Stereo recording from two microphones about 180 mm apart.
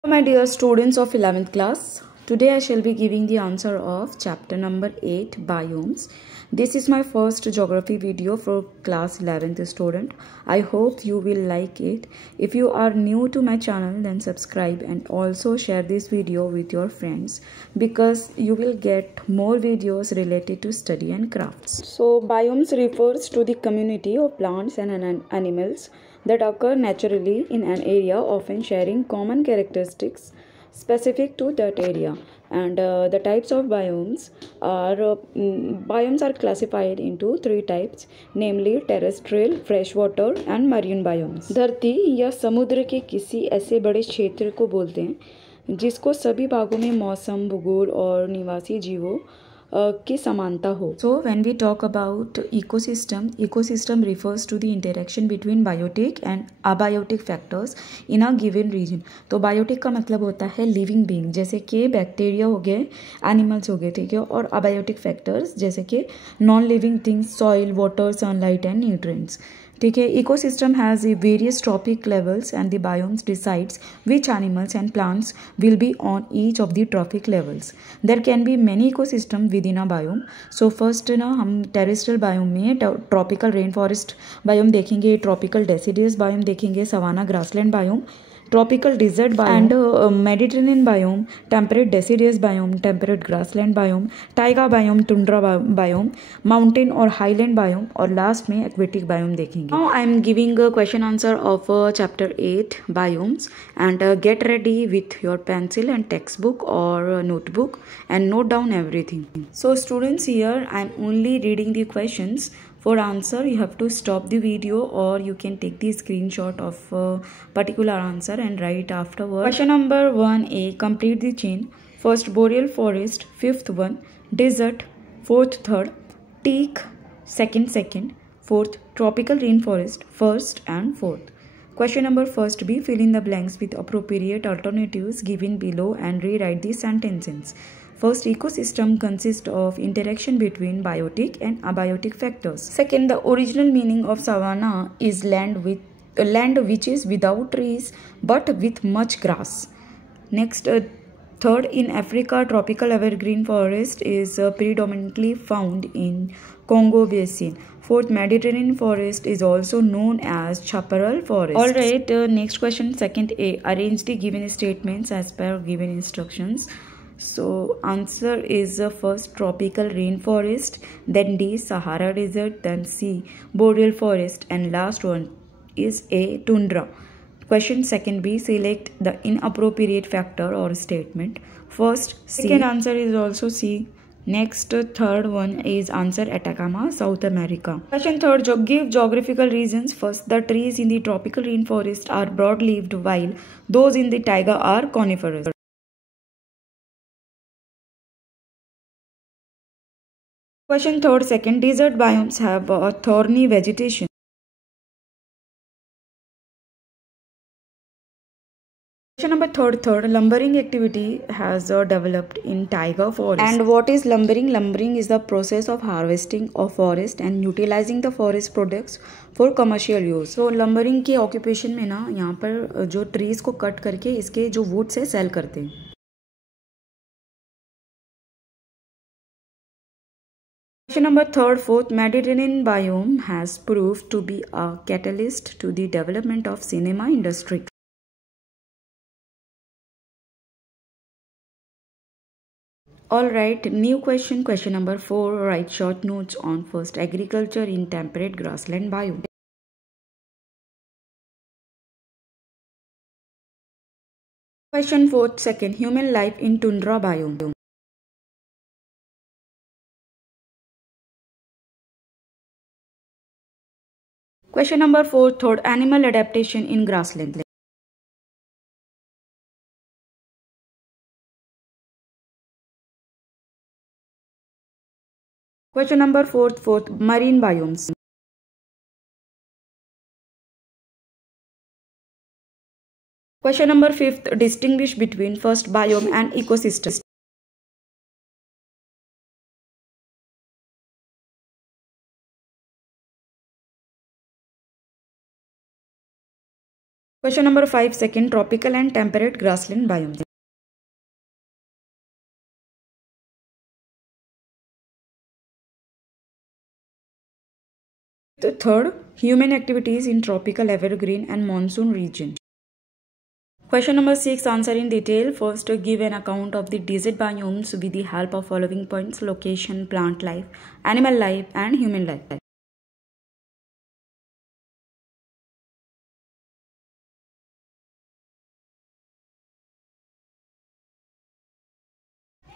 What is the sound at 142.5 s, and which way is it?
A woman's voice, 15° right (ahead or behind).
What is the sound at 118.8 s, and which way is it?
Speech, 10° right (ahead or behind).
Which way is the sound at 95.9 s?
25° right (ahead or behind).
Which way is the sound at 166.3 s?
10° right (ahead or behind).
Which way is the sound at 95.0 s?
35° right (ahead or behind).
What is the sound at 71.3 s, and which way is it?
A woman's voice, 15° right (ahead or behind).